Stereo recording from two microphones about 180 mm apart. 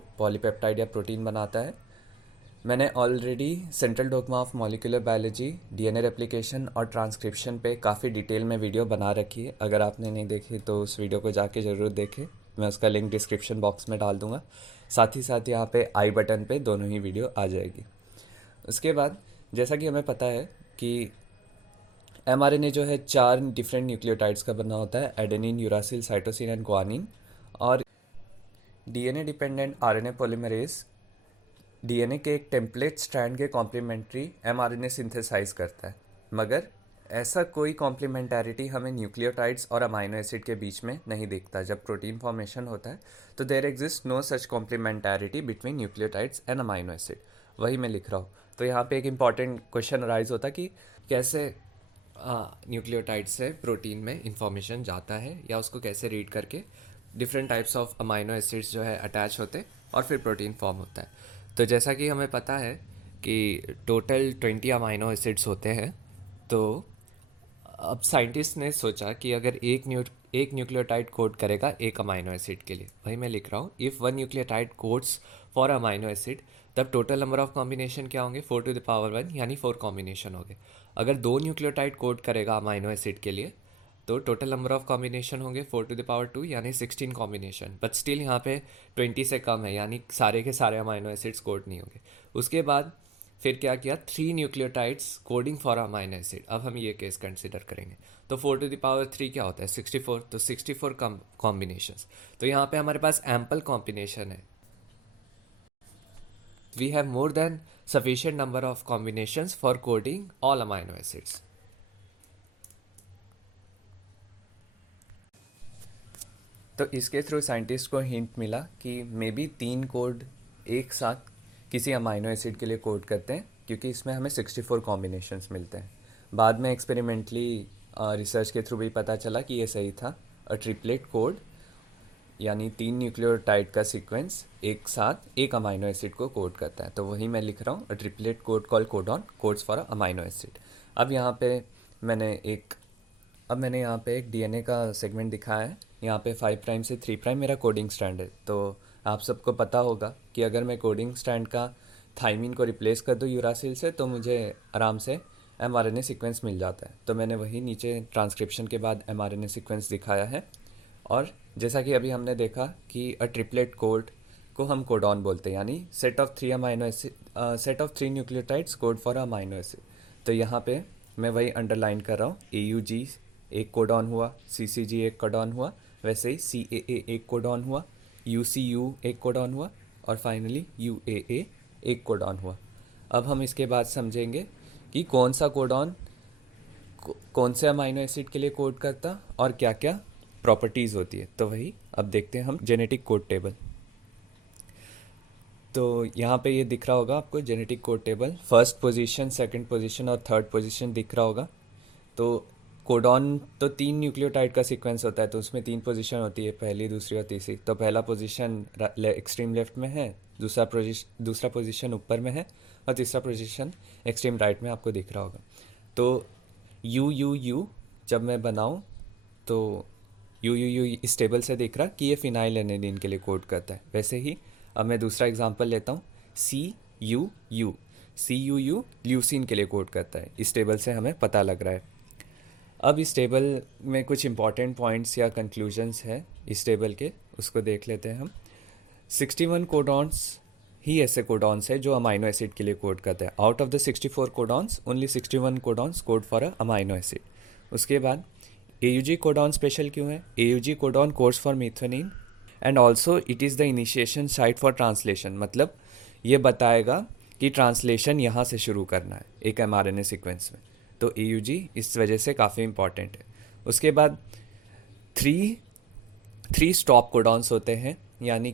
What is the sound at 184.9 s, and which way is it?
Speech, 30° right (ahead or behind).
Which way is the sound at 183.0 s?
45° right (ahead or behind).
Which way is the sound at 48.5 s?
10° right (ahead or behind).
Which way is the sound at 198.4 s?
25° right (ahead or behind).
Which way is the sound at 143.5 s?
20° right (ahead or behind).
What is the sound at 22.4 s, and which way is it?
Speech, 25° right (ahead or behind).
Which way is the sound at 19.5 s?
30° right (ahead or behind).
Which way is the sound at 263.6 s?
45° right (ahead or behind).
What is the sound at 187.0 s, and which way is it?
Speech, 25° right (ahead or behind).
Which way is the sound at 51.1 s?
25° right (ahead or behind).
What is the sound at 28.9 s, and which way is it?
Speech, 20° right (ahead or behind).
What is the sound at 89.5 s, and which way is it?
Speech, 35° right (ahead or behind).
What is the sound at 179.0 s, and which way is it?
Speech, 40° right (ahead or behind).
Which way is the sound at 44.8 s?
20° right (ahead or behind).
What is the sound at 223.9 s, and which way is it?
Speech, 45° right (ahead or behind).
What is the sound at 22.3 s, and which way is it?
Speech, 25° right (ahead or behind).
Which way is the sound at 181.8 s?
25° right (ahead or behind).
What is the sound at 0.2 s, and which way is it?
Speech, 30° right (ahead or behind).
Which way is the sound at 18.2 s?
30° right (ahead or behind).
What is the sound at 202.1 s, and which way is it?
Speech, 35° right (ahead or behind).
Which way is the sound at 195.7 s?
35° right (ahead or behind).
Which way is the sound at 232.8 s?
35° right (ahead or behind).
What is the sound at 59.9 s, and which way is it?
Speech, 65° right (ahead or behind).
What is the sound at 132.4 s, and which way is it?
Speech, 30° right (ahead or behind).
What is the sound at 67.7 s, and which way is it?
Speech, 40° right (ahead or behind).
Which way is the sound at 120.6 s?
10° right (ahead or behind).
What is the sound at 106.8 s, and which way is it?
Speech, 35° right (ahead or behind).